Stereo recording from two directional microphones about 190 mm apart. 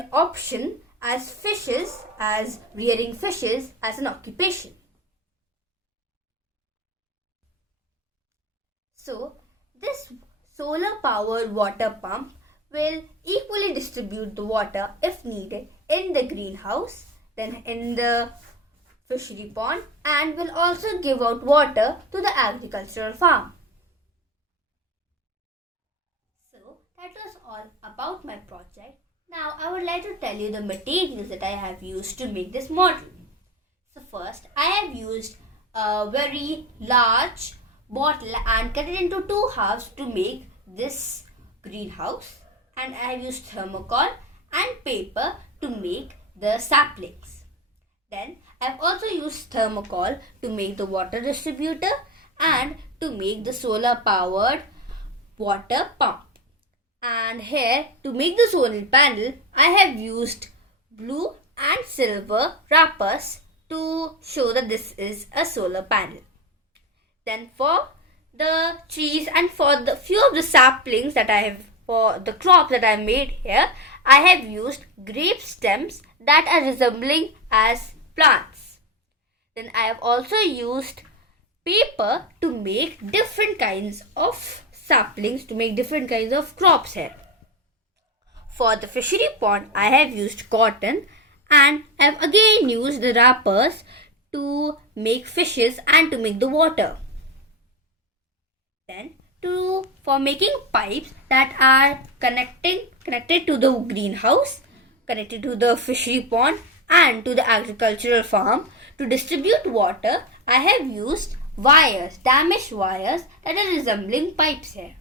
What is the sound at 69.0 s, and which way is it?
A woman's voice, 60° right (ahead or behind).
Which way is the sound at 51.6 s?
50° right (ahead or behind).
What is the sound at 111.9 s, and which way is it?
A woman's voice, 20° right (ahead or behind).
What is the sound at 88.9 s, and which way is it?
Speech, 65° right (ahead or behind).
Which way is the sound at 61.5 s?
55° right (ahead or behind).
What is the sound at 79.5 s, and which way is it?
A woman's voice, 60° right (ahead or behind).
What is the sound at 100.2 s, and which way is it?
A woman's voice, 70° right (ahead or behind).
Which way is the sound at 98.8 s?
65° right (ahead or behind).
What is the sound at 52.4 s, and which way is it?
A woman's voice, 20° right (ahead or behind).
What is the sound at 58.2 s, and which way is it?
A woman's voice, 35° right (ahead or behind).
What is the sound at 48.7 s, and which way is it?
A woman's voice, 15° right (ahead or behind).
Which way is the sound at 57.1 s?
55° right (ahead or behind).